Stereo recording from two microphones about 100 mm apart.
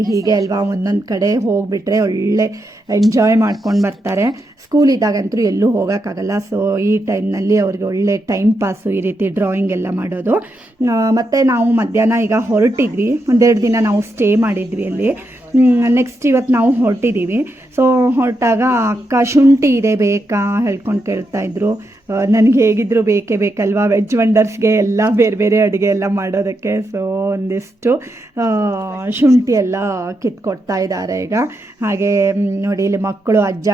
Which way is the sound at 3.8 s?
25° right (ahead or behind).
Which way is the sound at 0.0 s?
35° right (ahead or behind).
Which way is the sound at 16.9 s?
25° right (ahead or behind).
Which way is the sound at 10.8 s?
35° right (ahead or behind).